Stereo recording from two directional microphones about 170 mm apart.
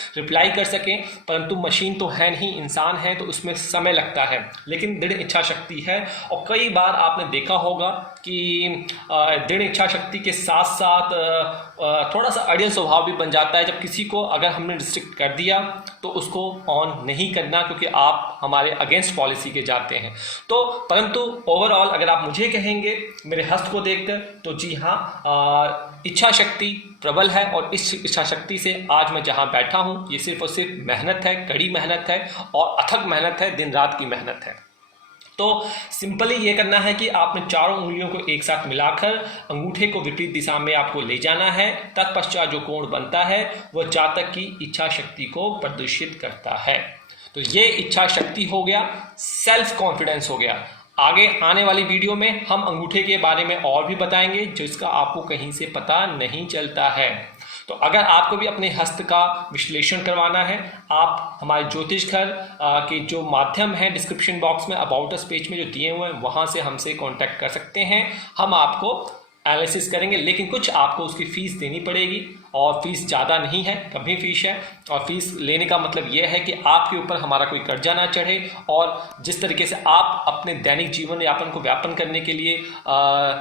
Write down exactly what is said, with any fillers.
Reply कर सकें, परंतु मशीन तो है नहीं, इंसान है, तो उसमें समय लगता है, लेकिन दृढ़ इच्छा शक्ति है। और कई बार आपने देखा होगा कि दृढ़ इच्छा शक्ति के साथ साथ थोड़ा सा अड़ियल स्वभाव भी बन जाता है। जब किसी को अगर हमने रिस्ट्रिक्ट कर दिया तो उसको ऑन नहीं करना, क्योंकि आप हमारे अगेंस्ट पॉलिसी के जाते हैं। तो परंतु ओवरऑल अगर आप मुझे कहेंगे मेरे हस्त को देखकर, तो जी हाँ, इच्छा शक्ति प्रबल है, और इस इच्छा शक्ति से आज मैं जहाँ बैठा हूँ ये सिर्फ और सिर्फ मेहनत है, कड़ी मेहनत है और अथक मेहनत है, दिन रात की मेहनत है। तो सिंपली ये करना है कि आपने चारों उंगलियों को एक साथ मिलाकर अंगूठे को विपरीत दिशा में आपको ले जाना है। तत्पश्चात जो कोण बनता है वह जातक की इच्छा शक्ति को प्रदर्शित करता है। तो ये इच्छा शक्ति हो गया, सेल्फ कॉन्फिडेंस हो गया। आगे आने वाली वीडियो में हम अंगूठे के बारे में और भी बताएंगे जिसका आपको कहीं से पता नहीं चलता है। तो अगर आपको भी अपने हस्त का विश्लेषण करवाना है, आप हमारे ज्योतिष घर के जो माध्यम है डिस्क्रिप्शन बॉक्स में अबाउट अस पेज में जो दिए हुए हैं वहाँ से हमसे कांटेक्ट कर सकते हैं। हम आपको एनालिसिस करेंगे, लेकिन कुछ आपको उसकी फ़ीस देनी पड़ेगी, और फीस ज़्यादा नहीं है, कम ही फीस है। और फीस लेने का मतलब यह है कि आपके ऊपर हमारा कोई कर्जा ना चढ़े, और जिस तरीके से आप अपने दैनिक जीवन यापन को व्यापन करने के लिए आ,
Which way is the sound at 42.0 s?
40° right (ahead or behind).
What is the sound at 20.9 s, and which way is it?
A man's voice, 30° right (ahead or behind).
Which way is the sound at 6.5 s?
45° right (ahead or behind).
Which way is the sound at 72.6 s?
30° right (ahead or behind).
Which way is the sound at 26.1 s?
35° right (ahead or behind).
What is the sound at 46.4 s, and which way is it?
A man's voice, 35° right (ahead or behind).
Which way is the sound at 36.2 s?
45° right (ahead or behind).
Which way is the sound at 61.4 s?
40° right (ahead or behind).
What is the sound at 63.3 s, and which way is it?
Speech, 35° right (ahead or behind).